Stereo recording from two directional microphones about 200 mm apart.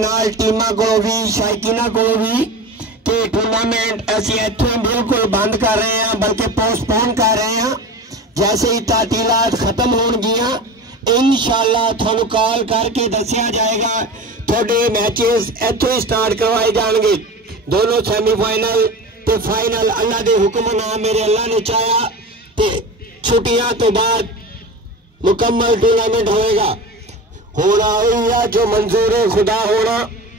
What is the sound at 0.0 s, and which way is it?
Speech, 15° right (ahead or behind).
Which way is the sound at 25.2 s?
40° right (ahead or behind).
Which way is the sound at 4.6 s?
10° right (ahead or behind).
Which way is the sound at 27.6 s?
40° right (ahead or behind).